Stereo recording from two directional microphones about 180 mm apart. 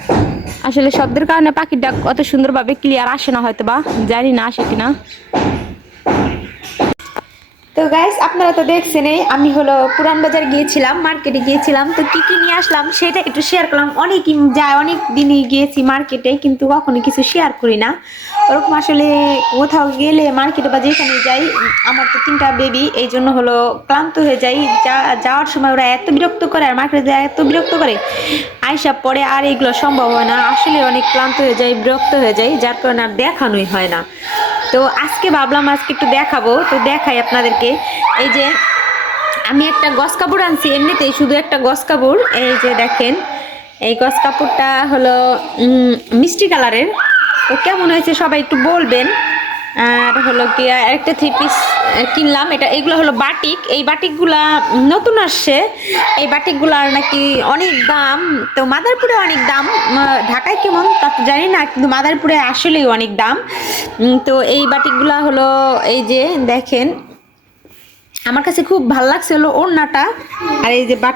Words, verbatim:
আসলে শব্দের কারণে পাখির ডাক অত সুন্দরভাবে ক্লিয়ার আসে না, হয়তো বা জানি না আসে কিনা। তো গাইস আপনারা তো দেখছেনই, আমি হলো পুরান বাজার গিয়েছিলাম, মার্কেটে গিয়েছিলাম। তো কি কি নিয়ে আসলাম সেটা একটু শেয়ার করলাম। অনেক যায় অনেক দিনই গিয়েছি মার্কেটে, কিন্তু কখনো কিছু শেয়ার করি না। ওরকম আসলে কোথাও গেলে মার্কেটে বা যেখানে যাই, আমার তো তিনটা বেবি, এই জন্য হলো ক্লান্ত হয়ে যাই। যা যাওয়ার সময় ওরা এত বিরক্ত করে, আর মার্কেটে এত বিরক্ত করে, আইসা পরে আর এইগুলো সম্ভব হয় না। আসলে অনেক ক্লান্ত হয়ে যাই, বিরক্ত হয়ে যাই, যার কারণে আর দেখানোই হয় না। তো আজকে ভাবলাম আজকে একটু দেখাবো, তো দেখাই আপনাদেরকে। এই যে আমি একটা গস কাপড় আনছি, এমনিতেই শুধু একটা গস কাপড়। এই যে দেখেন, এই গস কাপড়টা হলো মিষ্টি কালারের। তো কেমন হয়েছে সবাই একটু বলবেন। আর হলো কি একটা থ্রি পিস কিনলাম, এটা এগুলো হলো বাটিক। এই বাটিকগুলা নতুন আসছে, এই বাটিকগুলার নাকি অনেক দাম। তো মাদারপুরে অনেক দাম, ঢাকায় কেমন তা তো জানি না, কিন্তু মাদারপুরে আসলেই অনেক দাম। তো এই বাটিকগুলা হলো এই যে দেখেন, আমার কাছে খুব ভালো লাগছে হলো ওড়নাটা, আর এই যে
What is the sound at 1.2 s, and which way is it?
A woman's voice, 5° left (ahead or behind).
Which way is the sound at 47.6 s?
5° left (ahead or behind).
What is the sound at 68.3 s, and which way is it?
Speech, 25° left (ahead or behind).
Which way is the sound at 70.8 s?
5° left (ahead or behind).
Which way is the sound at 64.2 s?
30° left (ahead or behind).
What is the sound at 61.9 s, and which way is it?
A woman's voice, 20° left (ahead or behind).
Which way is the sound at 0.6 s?
30° left (ahead or behind).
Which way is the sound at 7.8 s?
5° left (ahead or behind).